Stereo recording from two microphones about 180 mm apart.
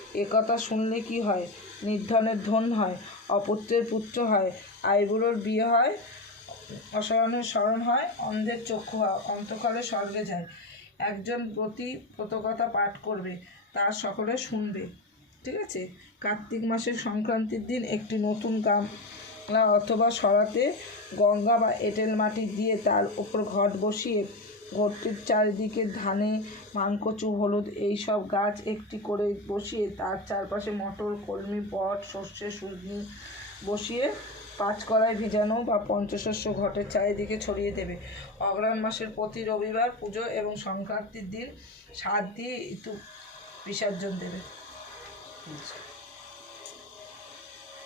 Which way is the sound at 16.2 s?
80° left.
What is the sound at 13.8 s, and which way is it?
Speech, 75° left (ahead or behind).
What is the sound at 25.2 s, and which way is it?
Speech, 55° left (ahead or behind).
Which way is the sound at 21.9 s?
55° left (ahead or behind).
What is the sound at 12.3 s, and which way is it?
Speech, 80° left.